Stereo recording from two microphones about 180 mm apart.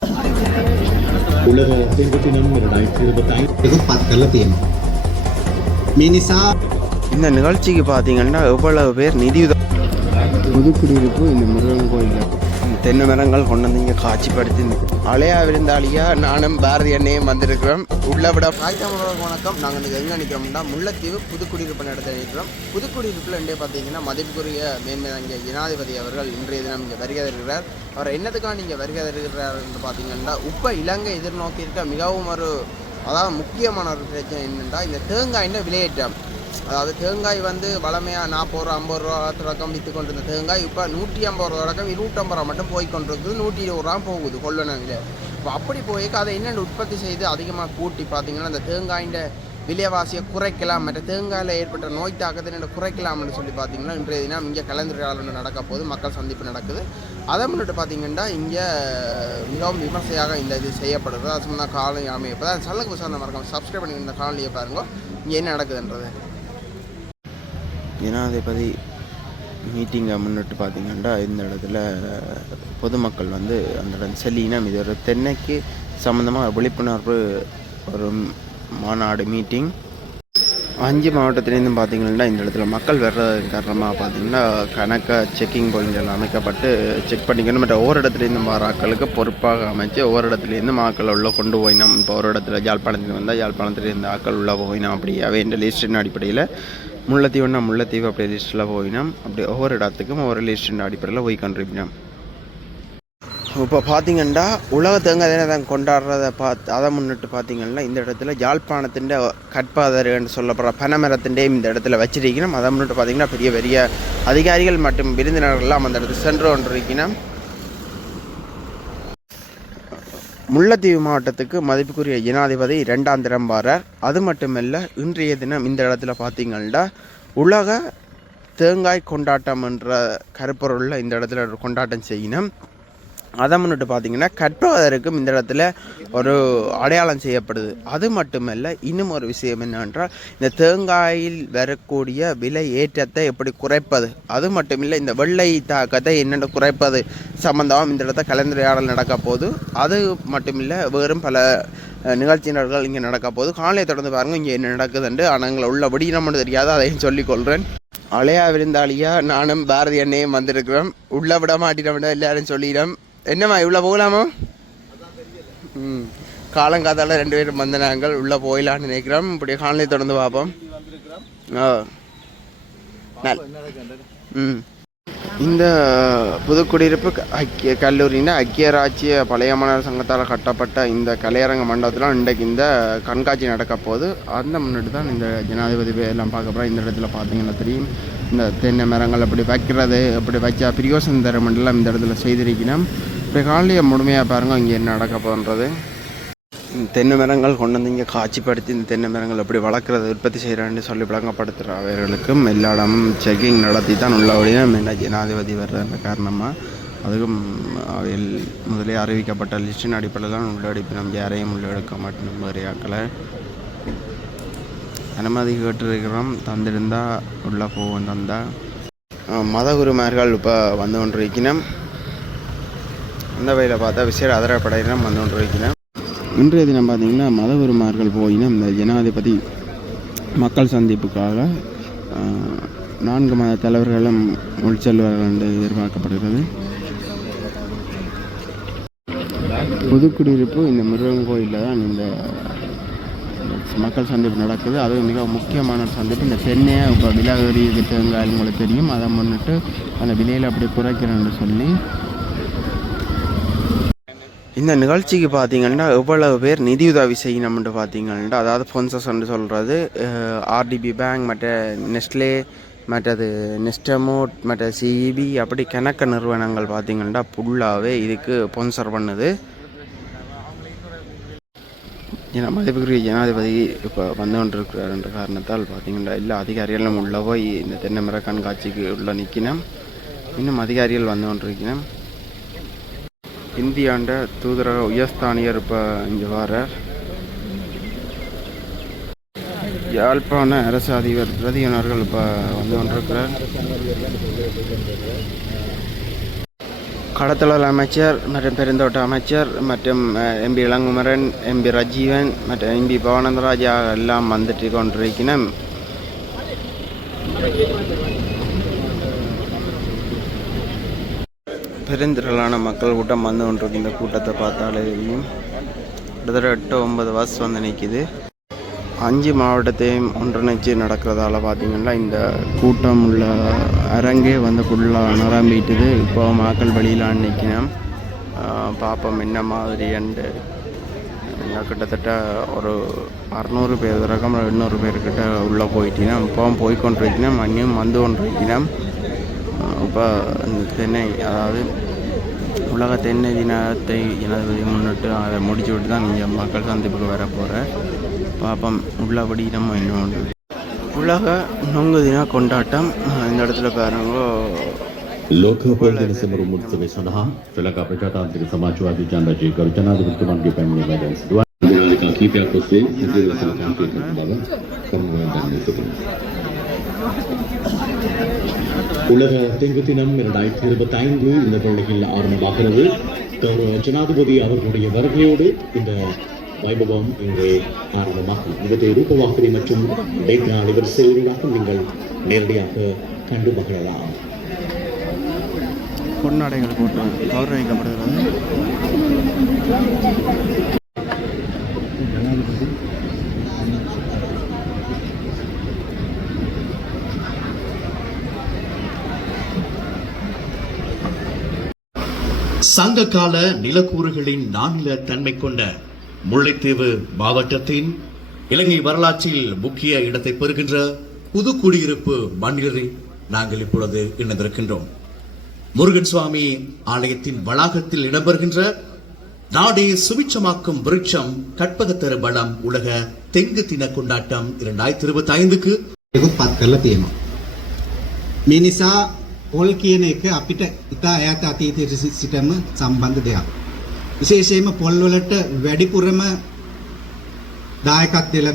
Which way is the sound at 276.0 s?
5° right (ahead or behind).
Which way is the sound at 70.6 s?
20° right (ahead or behind).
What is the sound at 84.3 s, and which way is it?
Speech, centre (ahead or behind).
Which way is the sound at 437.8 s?
20° right (ahead or behind).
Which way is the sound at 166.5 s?
5° right (ahead or behind).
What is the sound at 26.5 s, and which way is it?
Speech, 10° left (ahead or behind).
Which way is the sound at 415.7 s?
25° right (ahead or behind).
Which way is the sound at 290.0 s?
5° right (ahead or behind).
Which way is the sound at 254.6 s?
Centre (ahead or behind).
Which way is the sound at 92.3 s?
5° left (ahead or behind).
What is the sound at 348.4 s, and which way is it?
Speech, centre (ahead or behind).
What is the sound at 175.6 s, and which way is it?
Speech, centre (ahead or behind).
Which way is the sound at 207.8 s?
5° left (ahead or behind).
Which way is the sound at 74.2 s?
20° right (ahead or behind).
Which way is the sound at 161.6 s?
15° right (ahead or behind).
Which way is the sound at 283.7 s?
5° right (ahead or behind).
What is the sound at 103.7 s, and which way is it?
Speech, 5° right (ahead or behind).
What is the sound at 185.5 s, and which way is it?
A man's voice, 5° left (ahead or behind).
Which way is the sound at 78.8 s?
15° right (ahead or behind).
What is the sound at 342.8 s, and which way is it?
Speech, centre (ahead or behind).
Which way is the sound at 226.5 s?
10° right (ahead or behind).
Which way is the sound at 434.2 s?
25° right (ahead or behind).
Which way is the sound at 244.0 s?
Centre (ahead or behind).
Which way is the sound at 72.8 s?
20° right (ahead or behind).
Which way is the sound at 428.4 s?
35° right (ahead or behind).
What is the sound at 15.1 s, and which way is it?
Speech, 20° right (ahead or behind).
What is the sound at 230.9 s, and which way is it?
A man's voice, centre (ahead or behind).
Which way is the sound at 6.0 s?
30° right (ahead or behind).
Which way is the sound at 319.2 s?
5° right (ahead or behind).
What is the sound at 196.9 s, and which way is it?
A man's voice, 10° right (ahead or behind).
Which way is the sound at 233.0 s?
Centre (ahead or behind).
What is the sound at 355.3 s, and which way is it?
A man's voice, 65° right (ahead or behind).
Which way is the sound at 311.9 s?
5° right (ahead or behind).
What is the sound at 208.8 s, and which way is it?
Speech, 5° left (ahead or behind).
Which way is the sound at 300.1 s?
5° left (ahead or behind).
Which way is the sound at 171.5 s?
5° right (ahead or behind).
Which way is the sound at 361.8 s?
75° right (ahead or behind).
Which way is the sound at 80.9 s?
10° right (ahead or behind).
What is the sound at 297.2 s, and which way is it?
Speech, 5° right (ahead or behind).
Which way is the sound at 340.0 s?
Centre (ahead or behind).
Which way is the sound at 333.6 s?
5° right (ahead or behind).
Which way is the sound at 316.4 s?
5° right (ahead or behind).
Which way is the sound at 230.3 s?
Centre (ahead or behind).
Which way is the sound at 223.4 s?
5° right (ahead or behind).